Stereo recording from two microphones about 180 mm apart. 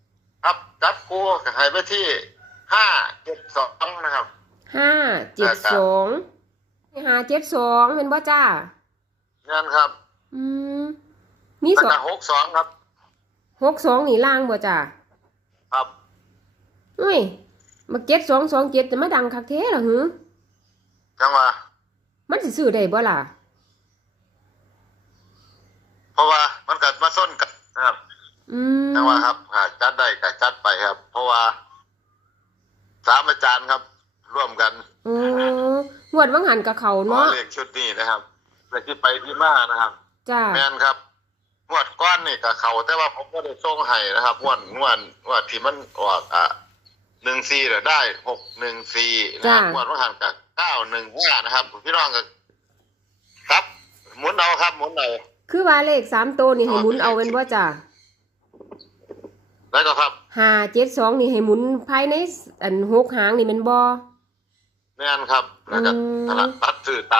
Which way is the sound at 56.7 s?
Centre (ahead or behind).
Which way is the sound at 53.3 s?
Centre (ahead or behind).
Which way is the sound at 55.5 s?
15° right (ahead or behind).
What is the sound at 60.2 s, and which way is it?
A woman's voice, 20° right (ahead or behind).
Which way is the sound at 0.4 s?
5° left (ahead or behind).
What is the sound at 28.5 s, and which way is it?
A woman's voice, 20° right (ahead or behind).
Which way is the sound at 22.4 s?
20° right (ahead or behind).